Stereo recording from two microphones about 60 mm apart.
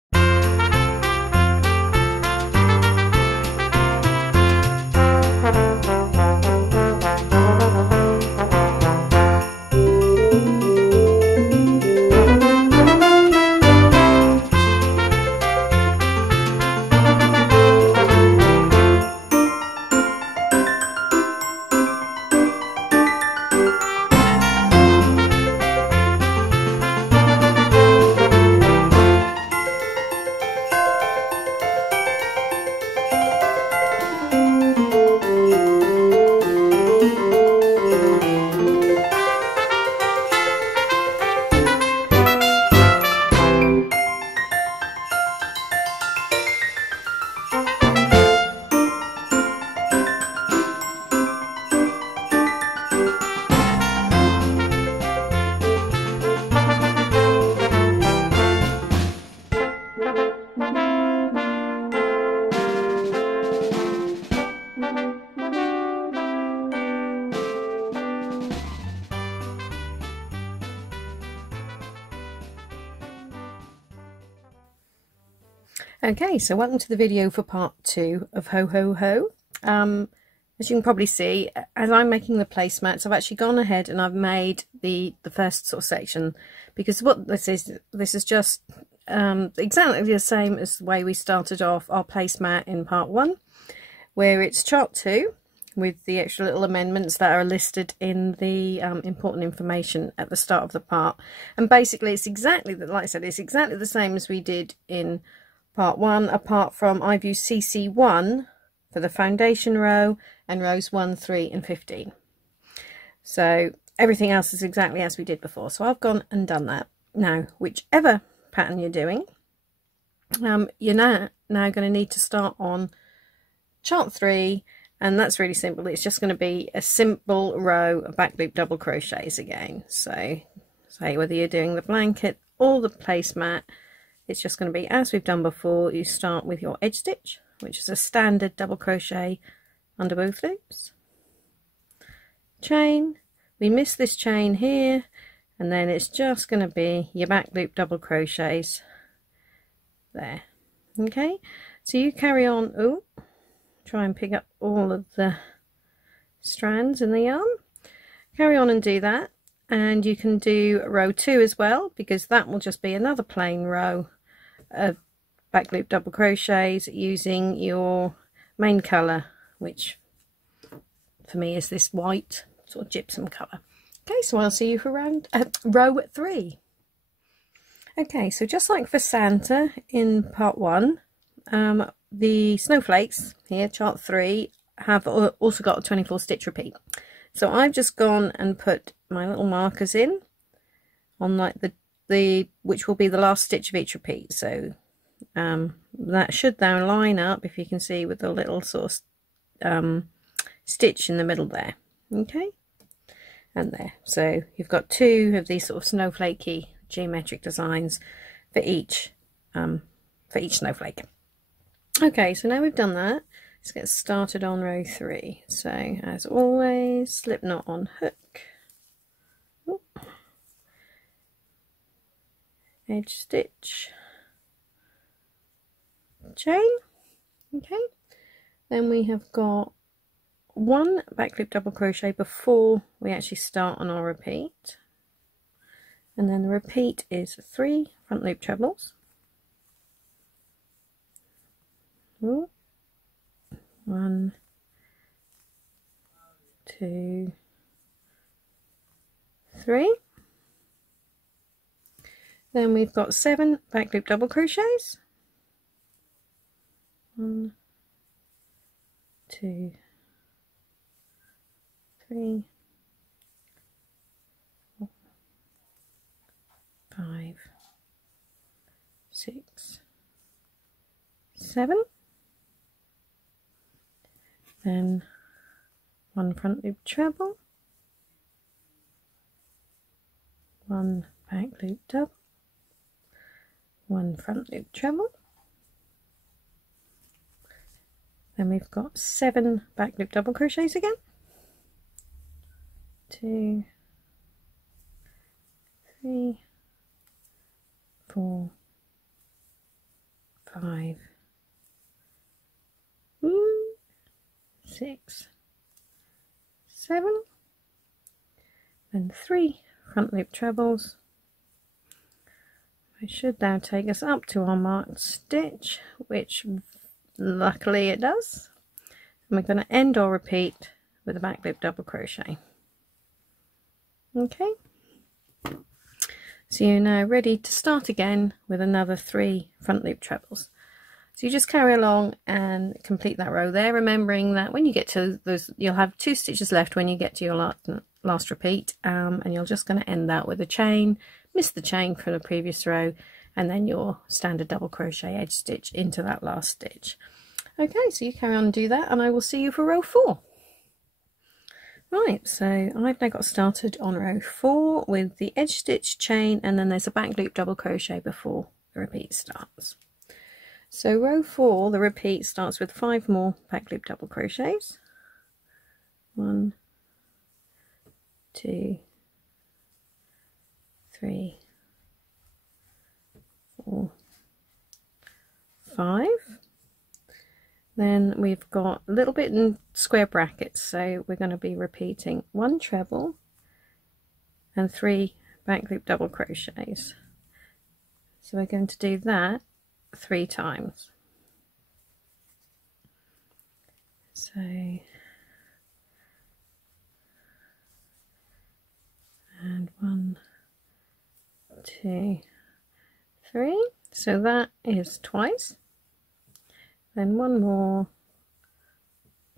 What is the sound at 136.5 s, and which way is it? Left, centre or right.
Speech, right.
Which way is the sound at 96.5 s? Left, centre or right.
Right.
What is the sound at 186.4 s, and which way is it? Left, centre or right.
Speech, right.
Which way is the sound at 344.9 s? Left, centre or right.
Right.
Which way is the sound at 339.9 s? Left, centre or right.
Right.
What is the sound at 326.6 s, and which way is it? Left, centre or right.
Speech, right.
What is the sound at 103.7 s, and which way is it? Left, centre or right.
A woman's voice, right.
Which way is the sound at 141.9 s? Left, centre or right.
Right.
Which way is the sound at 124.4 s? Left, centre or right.
Right.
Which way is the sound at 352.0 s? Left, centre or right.
Right.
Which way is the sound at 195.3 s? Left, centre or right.
Right.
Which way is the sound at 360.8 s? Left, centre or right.
Right.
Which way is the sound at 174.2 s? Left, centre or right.
Right.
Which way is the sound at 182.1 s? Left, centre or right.
Right.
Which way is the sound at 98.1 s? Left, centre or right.
Right.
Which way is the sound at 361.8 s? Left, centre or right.
Right.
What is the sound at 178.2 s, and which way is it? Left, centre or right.
Speech, right.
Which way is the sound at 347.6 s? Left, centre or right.
Right.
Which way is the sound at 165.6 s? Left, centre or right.
Centre.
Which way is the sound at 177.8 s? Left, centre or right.
Right.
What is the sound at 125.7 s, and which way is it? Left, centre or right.
Speech, right.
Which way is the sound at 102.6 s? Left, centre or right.
Right.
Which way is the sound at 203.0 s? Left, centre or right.
Right.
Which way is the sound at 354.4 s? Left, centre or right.
Centre.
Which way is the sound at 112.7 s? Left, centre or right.
Right.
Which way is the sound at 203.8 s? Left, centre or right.
Right.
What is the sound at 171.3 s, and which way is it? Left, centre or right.
Speech, centre.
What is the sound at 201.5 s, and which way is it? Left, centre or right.
Speech, right.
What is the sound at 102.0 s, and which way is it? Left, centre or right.
Speech, right.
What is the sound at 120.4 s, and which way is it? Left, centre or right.
Speech, right.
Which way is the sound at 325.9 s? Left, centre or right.
Right.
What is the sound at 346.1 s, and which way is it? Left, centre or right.
Speech, right.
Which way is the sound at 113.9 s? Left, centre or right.
Right.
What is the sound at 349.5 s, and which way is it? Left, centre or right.
Speech, right.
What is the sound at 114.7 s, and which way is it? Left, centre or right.
Speech, right.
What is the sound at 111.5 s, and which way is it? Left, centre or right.
A woman's voice, right.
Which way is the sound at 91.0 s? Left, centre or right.
Right.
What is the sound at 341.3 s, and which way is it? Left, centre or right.
Speech, right.